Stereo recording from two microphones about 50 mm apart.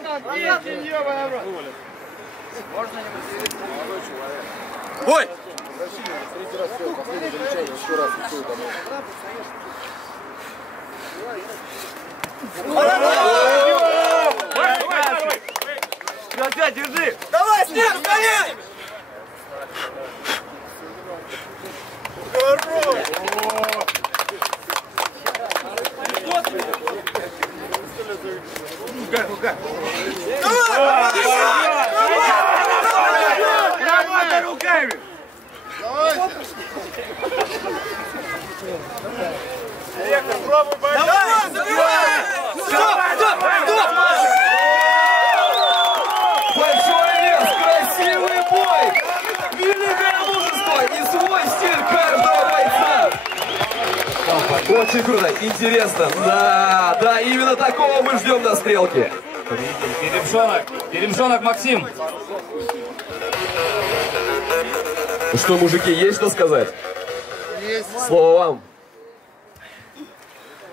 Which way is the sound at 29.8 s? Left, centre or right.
Right.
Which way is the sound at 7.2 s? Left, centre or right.
Right.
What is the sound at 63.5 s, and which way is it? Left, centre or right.
Music, right.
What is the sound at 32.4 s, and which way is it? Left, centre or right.
Run, right.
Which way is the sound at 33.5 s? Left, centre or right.
Centre.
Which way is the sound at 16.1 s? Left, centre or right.
Centre.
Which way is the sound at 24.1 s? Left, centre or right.
Right.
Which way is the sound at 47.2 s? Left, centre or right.
Right.